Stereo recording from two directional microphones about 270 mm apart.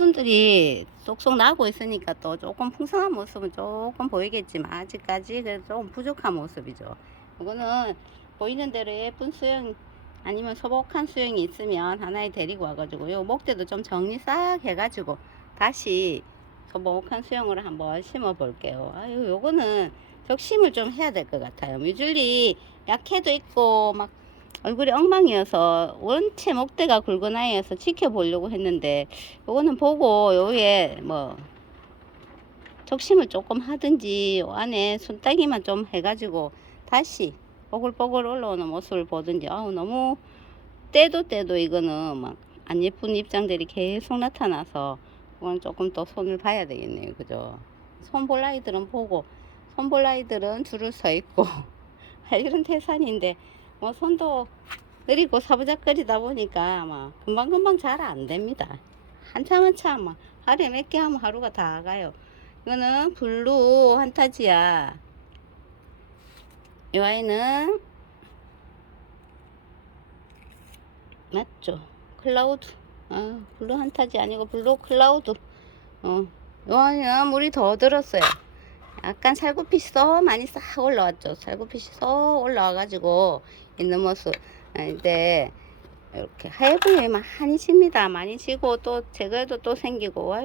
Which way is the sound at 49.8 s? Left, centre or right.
Centre.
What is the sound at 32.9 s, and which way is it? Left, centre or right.
Speech, centre.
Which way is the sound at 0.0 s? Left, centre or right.
Right.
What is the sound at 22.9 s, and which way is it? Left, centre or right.
A woman's voice, right.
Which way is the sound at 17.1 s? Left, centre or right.
Right.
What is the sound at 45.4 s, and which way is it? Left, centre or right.
Speech, centre.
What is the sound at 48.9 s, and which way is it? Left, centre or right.
A woman's voice, right.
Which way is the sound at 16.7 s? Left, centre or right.
Right.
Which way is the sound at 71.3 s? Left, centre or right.
Right.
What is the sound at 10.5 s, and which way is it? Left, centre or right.
Speech, right.